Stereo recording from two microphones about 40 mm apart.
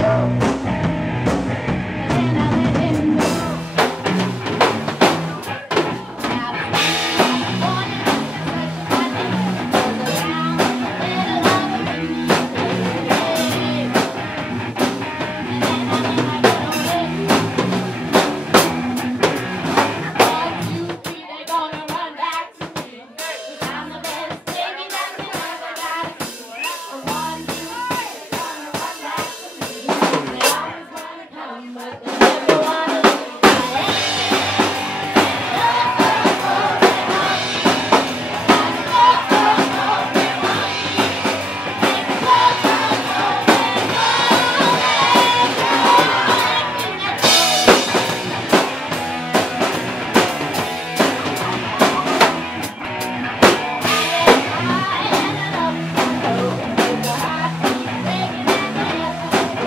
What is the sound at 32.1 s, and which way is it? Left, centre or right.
Drum, right.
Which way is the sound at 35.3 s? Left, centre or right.
Right.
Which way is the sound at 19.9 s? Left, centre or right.
Right.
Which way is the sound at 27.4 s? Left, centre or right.
Right.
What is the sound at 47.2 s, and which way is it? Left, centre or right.
Music, right.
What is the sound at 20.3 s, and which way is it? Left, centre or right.
Music, centre.